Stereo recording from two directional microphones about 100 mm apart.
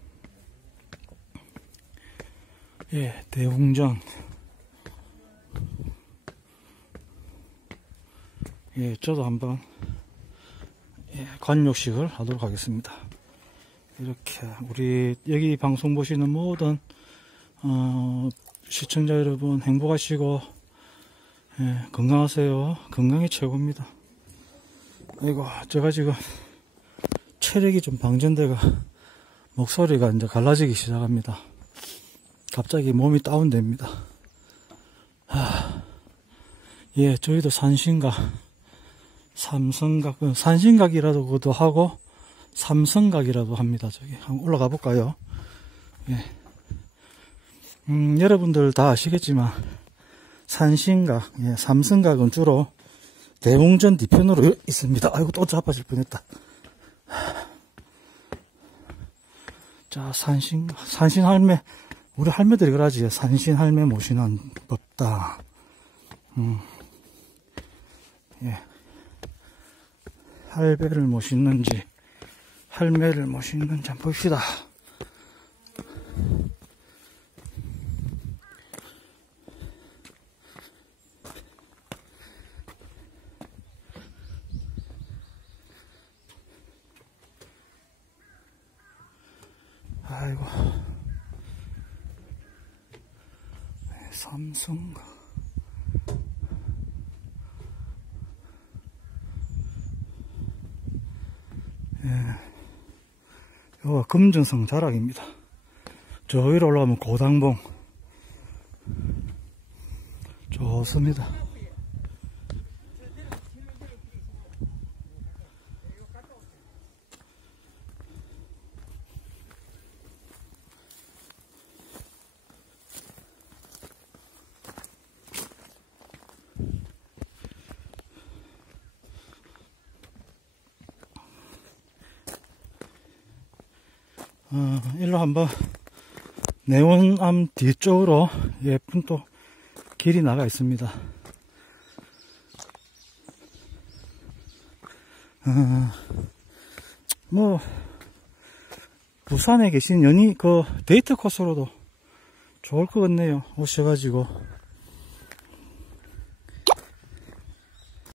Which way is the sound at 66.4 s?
65° right (ahead or behind).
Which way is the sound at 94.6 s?
25° left (ahead or behind).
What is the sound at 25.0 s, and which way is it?
Speech, 40° right (ahead or behind).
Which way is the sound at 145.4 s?
35° left (ahead or behind).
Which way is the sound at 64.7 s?
40° right (ahead or behind).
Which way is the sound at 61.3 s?
25° right (ahead or behind).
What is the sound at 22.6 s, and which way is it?
Speech, centre (ahead or behind).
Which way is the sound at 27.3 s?
40° right (ahead or behind).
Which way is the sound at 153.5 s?
55° left (ahead or behind).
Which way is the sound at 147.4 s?
20° left (ahead or behind).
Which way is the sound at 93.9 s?
30° left (ahead or behind).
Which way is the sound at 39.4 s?
5° right (ahead or behind).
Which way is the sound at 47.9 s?
10° right (ahead or behind).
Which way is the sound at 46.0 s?
Centre (ahead or behind).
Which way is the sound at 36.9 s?
15° right (ahead or behind).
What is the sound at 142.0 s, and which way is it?
Bird, 25° right (ahead or behind).